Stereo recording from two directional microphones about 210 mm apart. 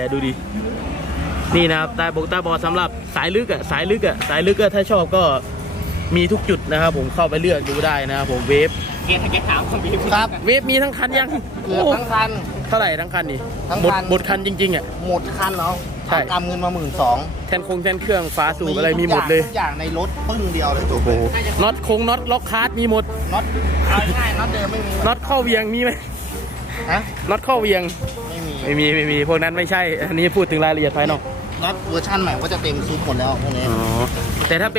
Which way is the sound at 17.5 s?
20° right (ahead or behind).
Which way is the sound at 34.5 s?
5° right (ahead or behind).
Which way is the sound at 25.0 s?
15° right (ahead or behind).